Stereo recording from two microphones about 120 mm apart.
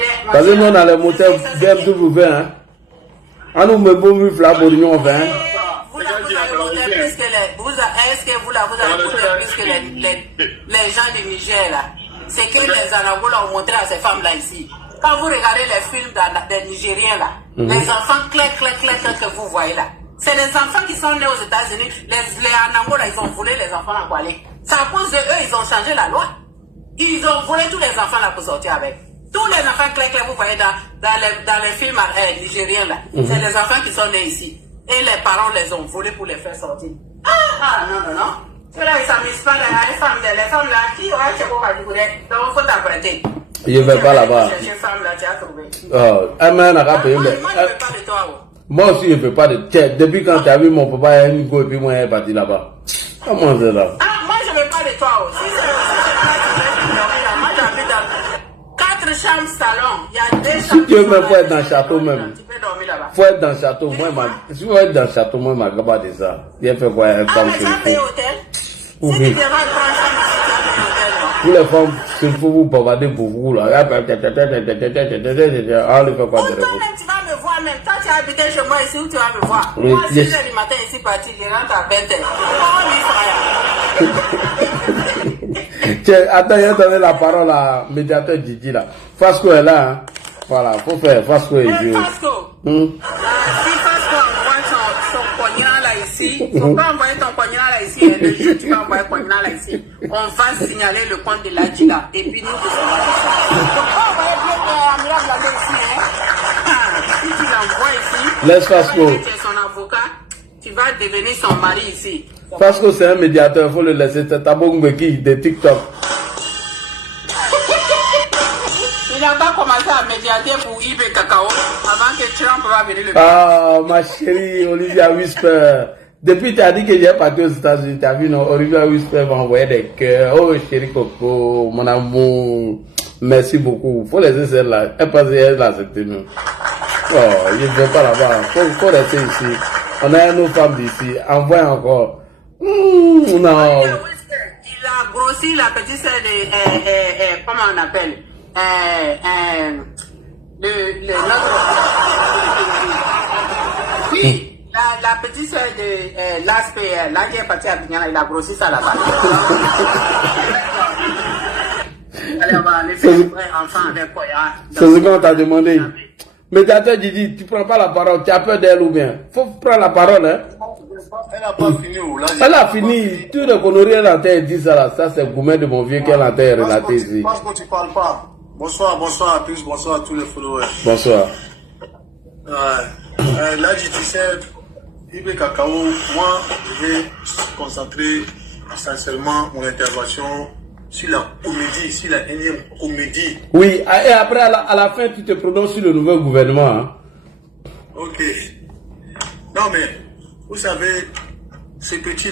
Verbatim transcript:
Parce que nous on a le moteur B M W hein. On nous met bon vif là pour l'union vingt. Vous la vous avez moteur plus que les vous est-ce que vous la vous avez moteur plus que les les les gens du Niger là. C'est que les Angola ont montré à ces femmes là ici. Quand vous regardez les films des Nigériens là, mm-hmm. les enfants clairs, clairs, clairs, clairs que vous voyez là, c'est les enfants qui sont nés aux États-Unis. Les, les en Angola, ils ont volé les enfants à Kuala. C'est à cause de eux, ils ont changé la loi. Ils ont volé tous les enfants là pour sortir avec. Tous les enfants clairs, clairs, vous voyez dans, dans, les, dans les films euh, nigériens là, mm-hmm. c'est les enfants qui sont nés ici. Et les parents les ont volés pour les faire sortir. Ah, ah non, non, non. Ceux-là, ils ne s'amusent pas dans les femmes. Les femmes là, qui auraient été pour dire, donc il faut t'apprêter. Je ne vais pas là-bas. Oh, Amen a rappelé. Moi, je ne veux pas de toi. Moi aussi, je ne veux pas de toi. Depuis quand tu as vu mon papa et Nico et puis moi, il est parti là-bas. Comment c'est là? Ah, moi, je ne veux pas de toi aussi. Moi, j'habite dans quatre chambres salon. Il y a deux chambres. Si tu veux, il faut être dans le château même. Tu peux dormir là-bas. Il faut être dans le château. Moi, si tu veux être dans le château, moi, je ne vais pas de ça. Il fait quoi? Un femme sur le fond. Si tu devrais prendre pour les femmes, c'est pour vous bavarder pour vous là. Ah, le fait quoi de tu vas me voir même. Toi, tu as habité chez moi ici où tu vas me voir. Moi, six heures du matin ici parti, je rentre à vingt heures. Attends, il a donné la parole à médiateur Didi là. Fasco est là. Hein. Voilà, faut faire Fasco et Dieu. Fasco. Si Fasco envoie son, son poignard là ici, il ne faut pas envoyer ton poignard là ici. Et le jour tu vas envoyer ton poignard là ici, on va signaler le compte de la D I L A. Et puis nous, on va faire ça. Donc, on va être bien là ici. Hein. Si tu l'envoies ici, laisse Fasco. Tu es son avocat, tu vas devenir son mari ici. Fasco, c'est un médiateur, il faut le laisser. C'est Tabongbeki de TikTok. Il n'a pas commencé à médiater pour I B Cacao avant que Trump va venir le Ah, ma chérie, Olivia Whisper. Depuis tu as dit que j'ai parti aux États-Unis, tu as vu, non, Olivia Whisper va envoyer des cœurs. Oh, chérie Coco, mon amour. Merci beaucoup. Faut laisser celle-là. Elle passe elle là, c'était nous. Oh, je ne vais pas là-bas. Faut, faut rester ici. On a une autre femme d'ici. Envoie encore. Mmh, non. Il a grossi la petite sœur de, euh, euh, euh, comment on appelle? Euh, euh, le, le, notre, oui, la, la petite soeur de euh, l'A S P R, là qui est partie à Bignana, il a grossi ça là-bas. Allez, on va aller faire un enfant avec quoi, hein? C'est ce qu'on t'a demandé. Mais t'as dit, tu prends pas la parole, tu as peur d'elle ou bien? Faut prendre la parole, hein? Elle a pas fini ou là? Elle a fini. Tout le conneries à l'antenne dit ça là. Ça, c'est le gourmet de mon vieux qui a l'antenne relaté ici. Parce que tu parles pas. Bonsoir, bonsoir à tous, bonsoir à tous les followers. Bonsoir. Ouais. Euh, là, je tu sais, I B Cacao, moi, je vais concentrer essentiellement mon intervention sur la comédie, sur la énième comédie. Oui, et après, à la, à la fin, tu te prononces sur le nouveau gouvernement. Hein? Ok. Non, mais, vous savez, ces petits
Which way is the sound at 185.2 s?
25° right (ahead or behind).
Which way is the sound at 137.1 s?
35° right (ahead or behind).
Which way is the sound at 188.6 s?
20° right (ahead or behind).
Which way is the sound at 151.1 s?
25° right (ahead or behind).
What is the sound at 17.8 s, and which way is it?
Speech, 25° right (ahead or behind).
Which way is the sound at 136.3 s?
25° right (ahead or behind).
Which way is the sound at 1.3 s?
25° right (ahead or behind).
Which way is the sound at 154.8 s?
30° right (ahead or behind).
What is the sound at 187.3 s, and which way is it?
Speech, 20° right (ahead or behind).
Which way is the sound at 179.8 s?
25° right (ahead or behind).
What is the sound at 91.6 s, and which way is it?
A man's voice, 20° right (ahead or behind).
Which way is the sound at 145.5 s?
25° right (ahead or behind).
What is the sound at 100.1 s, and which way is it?
A man's voice, 25° right (ahead or behind).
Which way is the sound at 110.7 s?
25° right (ahead or behind).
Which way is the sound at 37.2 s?
25° right (ahead or behind).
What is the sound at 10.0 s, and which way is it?
Speech, 30° right (ahead or behind).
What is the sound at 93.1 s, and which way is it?
Snicker, 25° right (ahead or behind).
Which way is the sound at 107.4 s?
20° right (ahead or behind).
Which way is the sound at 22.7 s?
20° right (ahead or behind).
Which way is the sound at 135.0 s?
25° left (ahead or behind).